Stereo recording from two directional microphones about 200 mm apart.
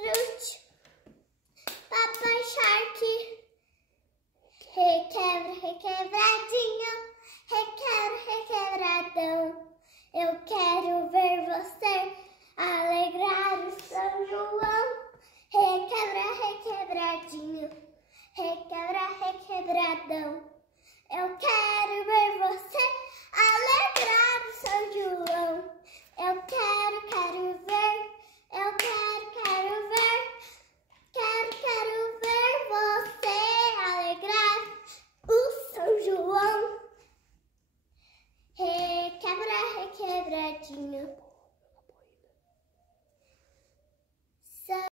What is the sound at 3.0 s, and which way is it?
Child singing, 20° left (ahead or behind).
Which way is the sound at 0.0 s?
15° left (ahead or behind).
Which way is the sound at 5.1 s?
15° left (ahead or behind).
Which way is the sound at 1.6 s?
15° left (ahead or behind).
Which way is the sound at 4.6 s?
15° left (ahead or behind).